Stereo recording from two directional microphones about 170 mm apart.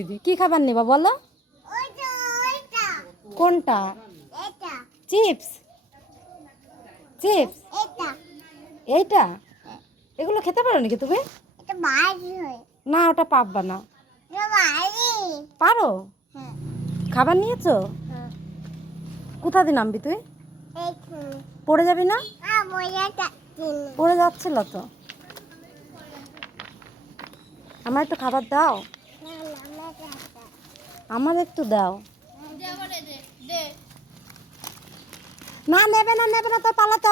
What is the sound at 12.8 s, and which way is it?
Speech, 30° left (ahead or behind).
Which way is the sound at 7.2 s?
35° left (ahead or behind).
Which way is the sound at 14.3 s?
10° left (ahead or behind).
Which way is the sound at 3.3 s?
35° left (ahead or behind).